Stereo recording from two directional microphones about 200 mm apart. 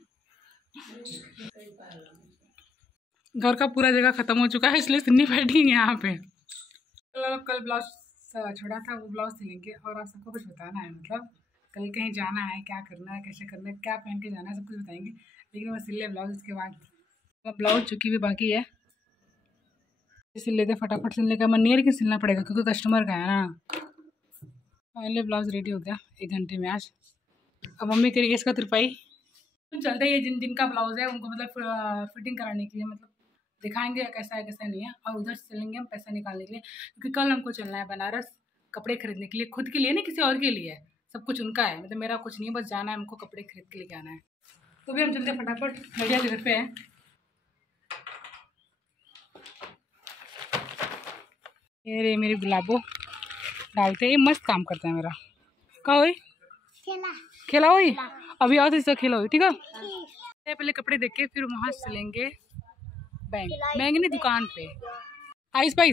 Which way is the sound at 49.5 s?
15° right (ahead or behind).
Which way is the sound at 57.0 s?
25° right (ahead or behind).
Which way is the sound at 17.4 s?
5° left (ahead or behind).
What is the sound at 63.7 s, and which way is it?
A woman's voice, centre (ahead or behind).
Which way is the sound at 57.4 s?
5° right (ahead or behind).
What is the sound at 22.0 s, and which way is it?
A woman's voice, 5° left (ahead or behind).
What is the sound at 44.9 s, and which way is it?
A woman's voice, 10° left (ahead or behind).